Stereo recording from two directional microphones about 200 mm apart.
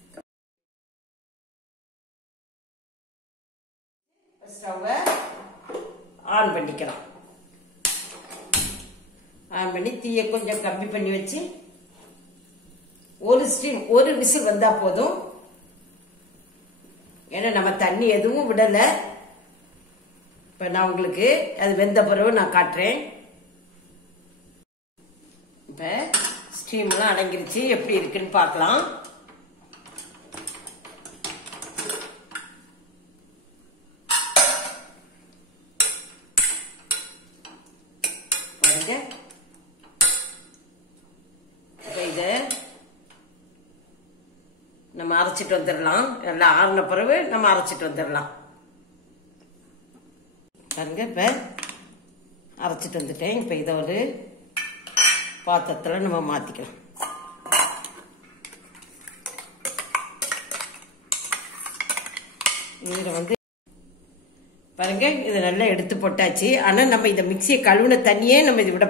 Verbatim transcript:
ஸ்டவ்வை ஆன் பண்ணிக்கலாம். ஆன் பண்ணி தீயை கொஞ்சம் கம்மி பண்ணி வச்சு ஒரு ஸ்டீம் ஒரு விசில் வந்தா போதும். ஏன்னா நம்ம தண்ணி எதுவும் விடல. இப்ப நான் உங்களுக்கு அது வெந்த பிறகு நான் காட்டுறேன். இப்ப ஸ்டீம்லாம் அடங்கிருச்சு, எப்படி இருக்குன்னு பார்க்கலாம். பாருங்க, இத நம்ம அரைச்சிட்டு வந்துடலாம். நல்லா ஆறின பிறகு நம்ம அரைச்சிட்டு வந்துடலாம். பாருங்க, இப்ப அரைச்சிட்டு வந்துட்டேன். இப்ப இதை ஒரு பாத்திரத்துல நம்ம மாத்திக்கலாம். இதுல வந்து பாருங்க, இதை நல்லா எடுத்து போட்டாச்சு. ஆனா நம்ம இந்த மிக்சியை கழுவுன தண்ணியே நம்ம இது விட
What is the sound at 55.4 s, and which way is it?
Speech, 40° left (ahead or behind).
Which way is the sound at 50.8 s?
40° left (ahead or behind).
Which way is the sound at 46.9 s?
40° left (ahead or behind).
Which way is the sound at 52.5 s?
45° left (ahead or behind).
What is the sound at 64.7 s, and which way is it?
A woman's voice, 35° left (ahead or behind).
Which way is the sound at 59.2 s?
Centre (ahead or behind).